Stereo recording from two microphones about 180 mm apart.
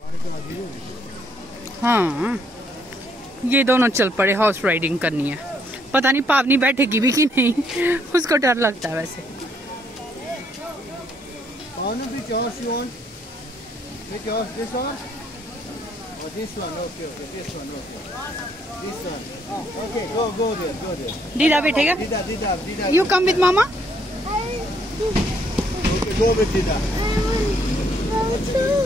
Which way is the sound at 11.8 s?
65° left (ahead or behind).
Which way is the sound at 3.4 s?
10° right (ahead or behind).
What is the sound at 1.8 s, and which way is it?
Speech, 10° right (ahead or behind).